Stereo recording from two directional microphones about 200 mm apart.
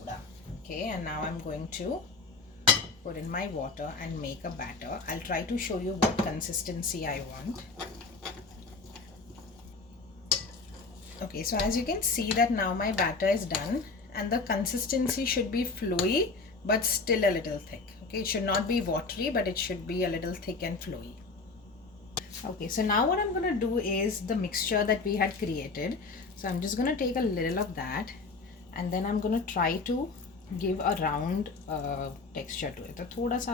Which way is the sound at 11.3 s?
45° left (ahead or behind).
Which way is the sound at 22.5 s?
45° left (ahead or behind).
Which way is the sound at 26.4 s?
45° left (ahead or behind).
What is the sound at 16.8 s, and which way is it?
Speech, 45° left (ahead or behind).